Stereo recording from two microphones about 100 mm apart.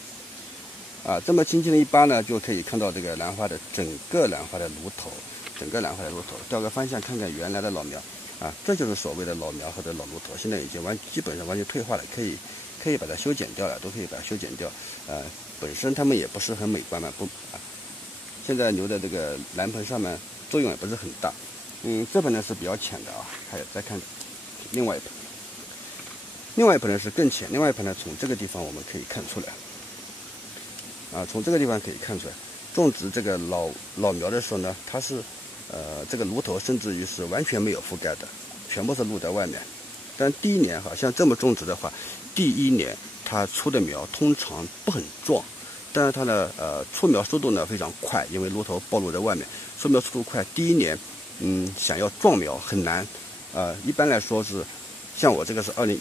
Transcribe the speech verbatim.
啊，这么轻轻的一扒呢，就可以看到这个兰花的整个兰花的颅头，整个兰花的颅头。调个方向看看原来的老苗，啊，这就是所谓的老苗或者老颅头，现在已经完基本上完全退化了，可以可以把它修剪掉了，都可以把它修剪掉。呃，本身它们也不是很美观嘛，不啊，现在留的这个兰盆上面作用也不是很大。嗯，这盆呢是比较浅的啊，还有再看另外一盆，另外一盆呢是更浅，另外一盆呢从这个地方我们可以看出来。啊，从这个地方可以看出来，种植这个老老苗的时候呢，它是，呃，这个颅头甚至于是完全没有覆盖的，全部是露在外面。但第一年哈，像这么种植的话，第一年它出的苗通常不很壮，但是它的呃出苗速度呢非常快，因为颅头暴露在外面，出苗速度快。第一年，嗯，想要壮苗很难，呃，一般来说是，像我这个是二零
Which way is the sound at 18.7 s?
25° left (ahead or behind).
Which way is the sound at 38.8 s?
20° left (ahead or behind).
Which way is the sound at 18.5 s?
25° left (ahead or behind).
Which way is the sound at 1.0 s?
25° left (ahead or behind).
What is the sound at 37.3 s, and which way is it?
Speech, 35° left (ahead or behind).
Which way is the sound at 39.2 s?
35° left (ahead or behind).